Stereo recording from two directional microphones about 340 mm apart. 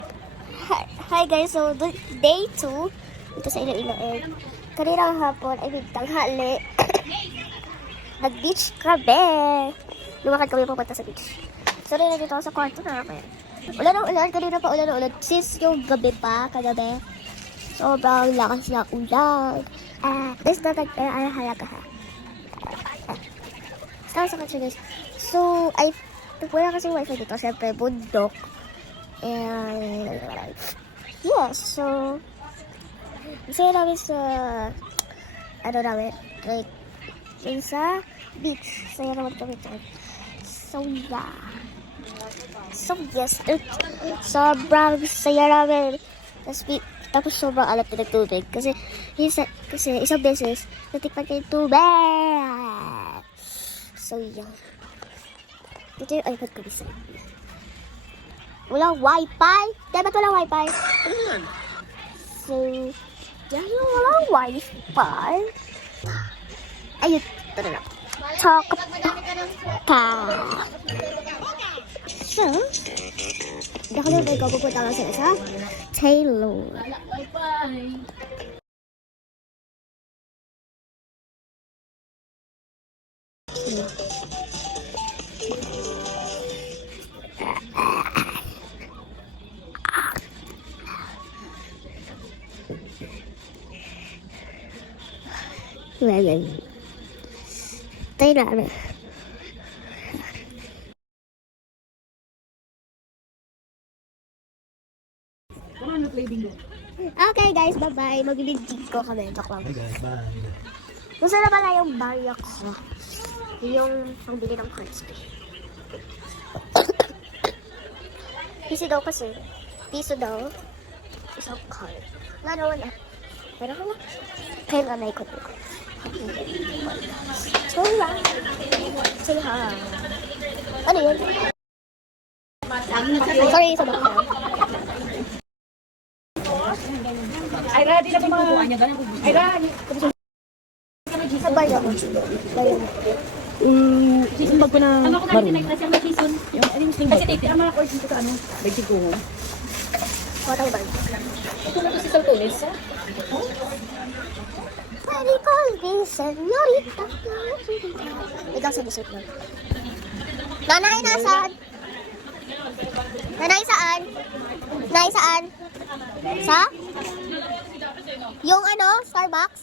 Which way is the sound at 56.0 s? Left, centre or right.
Centre.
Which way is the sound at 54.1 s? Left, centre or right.
Centre.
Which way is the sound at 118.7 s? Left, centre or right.
Centre.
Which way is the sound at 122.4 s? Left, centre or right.
Centre.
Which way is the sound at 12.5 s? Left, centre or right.
Centre.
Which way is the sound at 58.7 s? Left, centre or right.
Centre.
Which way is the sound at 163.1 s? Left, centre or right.
Centre.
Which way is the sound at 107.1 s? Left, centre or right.
Left.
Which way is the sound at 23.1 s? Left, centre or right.
Centre.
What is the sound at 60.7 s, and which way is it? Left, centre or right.
A woman's voice, centre.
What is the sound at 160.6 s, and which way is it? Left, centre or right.
A child's voice, centre.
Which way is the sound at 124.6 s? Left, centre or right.
Centre.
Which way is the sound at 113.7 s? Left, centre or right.
Right.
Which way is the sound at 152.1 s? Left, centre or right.
Left.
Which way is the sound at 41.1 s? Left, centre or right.
Centre.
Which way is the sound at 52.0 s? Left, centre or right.
Left.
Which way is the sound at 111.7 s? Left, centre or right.
Right.